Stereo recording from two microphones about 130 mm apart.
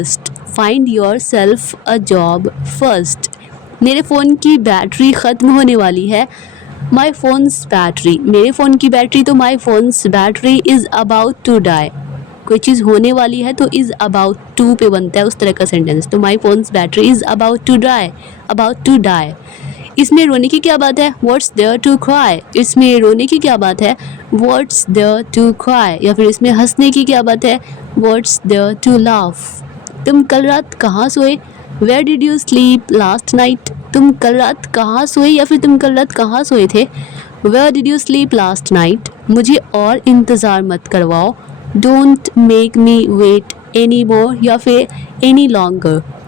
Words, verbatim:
Find your self a job first. मेरे phone की battery ख़त्म होने वाली है। माई फोन्स बैटरी, मेरे फ़ोन की बैटरी, तो माई phones battery is about to die. कोई चीज़ होने वाली है तो इज़ अबाउट टू पे बनता है उस तरह का सेंटेंस। तो माई phones battery is about to die, about to die. इसमें रोने की क्या बात है? What's there to cry. इसमें रोने की क्या बात है? What's there to cry. या फिर इसमें हंसने की क्या बात है? What's there to laugh. तुम कल रात कहाँ सोए? Where did you sleep last night. तुम कल रात कहाँ सोए या फिर तुम कल रात कहाँ सोए थे? Where did you sleep last night. मुझे और इंतज़ार मत करवाओ। Don't make me wait any more या फिर एनी लॉन्गर।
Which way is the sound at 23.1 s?
60° left (ahead or behind).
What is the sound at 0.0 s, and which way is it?
Speech, 70° left (ahead or behind).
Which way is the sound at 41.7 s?
60° left (ahead or behind).